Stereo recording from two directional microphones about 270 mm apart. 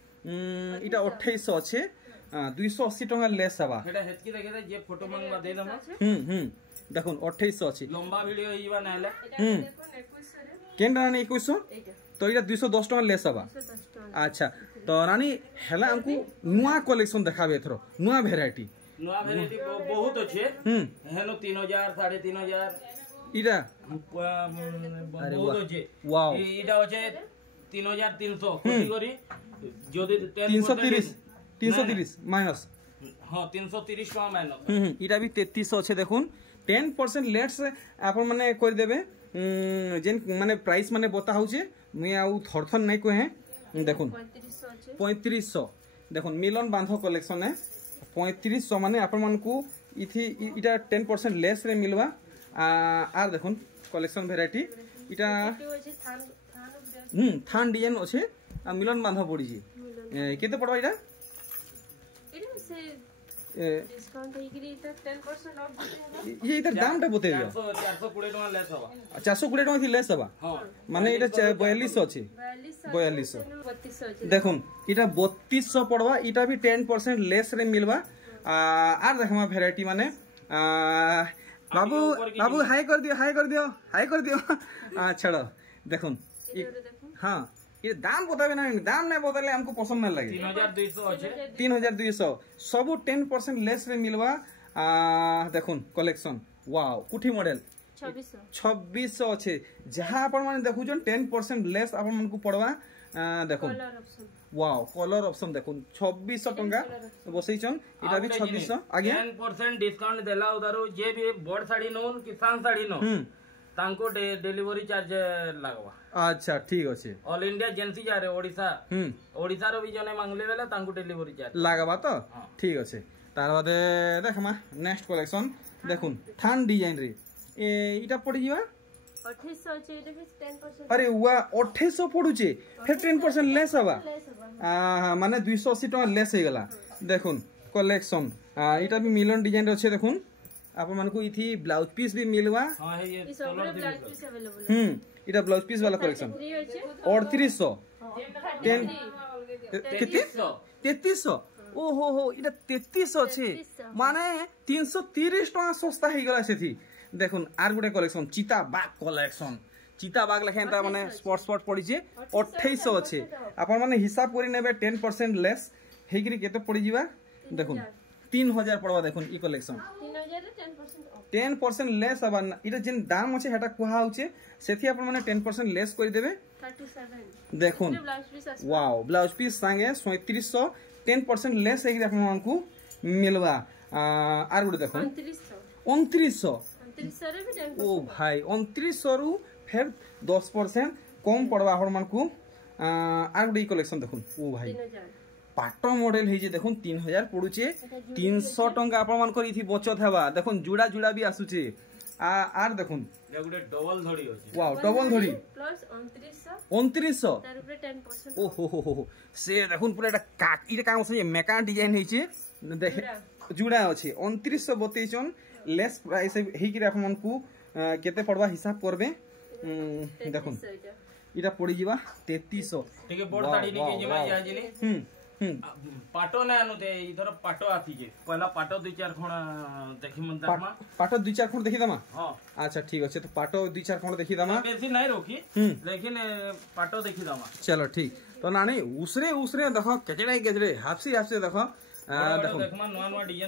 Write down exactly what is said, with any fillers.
इटा अट्ठाईस अच्छे दुईश अशी टका लेस हवा जे फोटो मन दे दम हम्म हम्म देखो अट्ठाईस अच्छे लंबा वीडियो होइबा नाले हम्म केन रानी इक्कीस सौ तो इटा दुईश दस टका लेस हवा अच्छा तो रानी हेला हमको नुआ कलेक्शन देखाबे एथरो नुआ वेराइटी नुआ वेराइटी बहुत अच्छे हम्म हेलो तीन हजार साढ़े तीन हजार इटा बहुत अच्छे वाओ इटा अच्छे तीन हजार तीन सौ करी যদি तीन सौ तीस तीन सौ तीस माइनस हां तीन सौ तीस का माइनस हम इटा भी तैंतीस सौ আছে দেখুন टेन परसेंट लेट्स आपन माने कर देबे जेन माने प्राइस माने बता होचे मैं आउ थरथन नहीं कहे देखुन पैंतीस सौ देखुन मिलन बांधो कलेक्शन है पैंतीस सौ माने आपन मन को इथि इटा टेन परसेंट लेस रे मिलवा आर देखुन कलेक्शन वेराइटी इटा हम्म थान डिजाइन अच्छे मिलन बांधा पड़ी केते पड़वा इटा इटा से डिस्काउंट हेकरी इटा टेन परसेंट ऑफ ये इधर दाम टा बते दियो चार सौ बीस टका लेस हवा चार सौ बीस टका थी लेस हवा हां माने इटा बयालीस सौ अछि बयालीस सौ बत्तीस सौ अछि देखुन इटा बत्तीस सौ पड़वा इटा भी टेन परसेंट लेस रे मिलवा आर देखमा वैरायटी माने बाबू बाबू हाई कर दियो हाई कर दियो हाई कर दियो छड़ो देखुन हां ये दाम बताबे ना दाम नहीं बताले हमको पसंद नहीं लगे तीन हजार दो सौ अच्छे तीन हजार दो सौ सब टेन परसेंट लेस रे मिलवा देखुन कलेक्शन वाओ कुठी मॉडल छब्बीस सौ अच्छे जहाँ अपन माने देखु जन टेन परसेंट लेस अपन मन को पड़वा देखुन वाओ कलर ऑप्शन देखुन छब्बीस सौ टंका बसई छन इटा भी छब्बीस सौ आगे टेन परसेंट डिस्काउंट देला उधारो जे भी बड़ साड़ी नोन किसान साड़ी नो तांको डिलीवरी चार्ज लागवा अच्छा ठीक अछि ऑल इंडिया एजेंसी जा रे ओडिसा हम ओडिसा रो भी जने मांगले बेला तांको डिलीवरी चार्ज लागवा तो ठीक अछि तार बादे देखमा नेक्स्ट कलेक्शन देखुन थान डिजाइन रे ए इटा पड़ी जीवा अट्ठाईस सौ छै देखि टेन परसेंट अरे वा अट्ठाईस सौ पडु छै फिर टेन परसेंट लेस हवा आ माने दो सौ अस्सी टका लेस हे गला देखुन कलेक्शन इटा भी मिलन डिजाइन रे छै देखुन आपन मन को इथि ब्लाउज पीस भी मिलवा हां है ये कलर ब्लाउज पीस अवेलेबल है हम इटा ब्लाउज पीस वाला कलेक्शन अड़तीस सौ टेन कितने तैंतीस सौ ओ हो हो इटा तैंतीस सौ छे माने तीन सौ तीस टका सस्ता हे गला सेथि देखुन आर गुडे कलेक्शन चीता बाग कलेक्शन चीता बाग लेखा एंता माने स्पॉट स्पॉट पड़ी जे अट्ठाईस सौ छे आपन माने हिसाब करि नेबे टेन परसेंट लेस हेगिरी केते पड़ी जीवा देखुन तीन हजार पड़वा देखुन ई कलेक्शन टेन परसेंट लेस हवा इटा जेन दाम अछि हेटा कुहा होचे सेथि आपन माने टेन परसेंट लेस करि देबे सैंतीस देखुन वाओ ब्लाउज पीस संगे सैंतीस सौ टेन परसेंट लेस हेगिरी आपन मन को मिलवा आर गुड देखुन उनतीस सौ ओ भाई उनतीस सौ रु फिर दस परसेंट कम पड़वा आपन मन को आर गुड ई कलेक्शन देखुन ओ भाई पाटो मॉडल हे जे देखुन तीन हजार पडुचे तीन सौ टंका आपन मन करी थी बचत हेबा देखुन जुड़ा जुड़ा भी आसुचे आ आर देखुन ये गुडे डबल धड़ी होचे वाओ डबल धड़ी प्लस उनतीस सौ उनतीस सौ तार ऊपर टेन परसेंट ओ हो हो हो से देखुन पूरा एटा काट इटा काम से मेका डिजाइन हेचे देखे जुड़ा अछि उनतीस सौ बतेचन लेस प्राइस हे कि आपन मन को केते पड़वा हिसाब करबे देखुन इटा पड़ी जीवा तैंतीस सौ ठीक है बड़ साड़ी नि के जीवा या जिनी हम पाटो ना अनुते इधर पाटो आती जे पहला पाटो दो चार खण देखि मन दामा पाटो दो चार खण देखि दामा हां अच्छा ठीक अछि तो पाटो दो चार खण देखि दामा बेसी नहीं रोकी लेकिन पाटो देखि दामा चलो ठीक तो नानी उसरे उसरे देखो केजड़े केजड़े हाफसी हाफसी देखो देखो देखमा नवा नवा डिजाइन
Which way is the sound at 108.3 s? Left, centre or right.
Left.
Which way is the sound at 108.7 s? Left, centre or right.
Centre.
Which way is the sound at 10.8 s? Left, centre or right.
Centre.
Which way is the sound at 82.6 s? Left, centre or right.
Centre.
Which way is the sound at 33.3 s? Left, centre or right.
Left.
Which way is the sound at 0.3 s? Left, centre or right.
Centre.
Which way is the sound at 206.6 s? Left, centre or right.
Centre.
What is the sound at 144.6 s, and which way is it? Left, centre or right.
Speech, centre.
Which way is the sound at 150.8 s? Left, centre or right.
Centre.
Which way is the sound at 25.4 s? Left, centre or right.
Left.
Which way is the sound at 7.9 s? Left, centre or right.
Left.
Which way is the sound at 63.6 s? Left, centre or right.
Centre.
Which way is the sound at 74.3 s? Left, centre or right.
Centre.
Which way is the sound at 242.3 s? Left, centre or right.
Left.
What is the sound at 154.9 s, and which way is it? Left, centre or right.
A woman's voice, centre.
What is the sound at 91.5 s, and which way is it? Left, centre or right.
Speech, centre.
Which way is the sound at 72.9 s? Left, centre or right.
Centre.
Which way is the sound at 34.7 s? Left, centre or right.
Centre.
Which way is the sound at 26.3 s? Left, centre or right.
Left.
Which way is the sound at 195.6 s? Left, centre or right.
Centre.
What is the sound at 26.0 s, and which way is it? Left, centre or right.
Speech, centre.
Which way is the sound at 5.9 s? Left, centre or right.
Centre.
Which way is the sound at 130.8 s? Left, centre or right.
Centre.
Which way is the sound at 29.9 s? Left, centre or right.
Left.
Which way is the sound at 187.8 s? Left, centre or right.
Centre.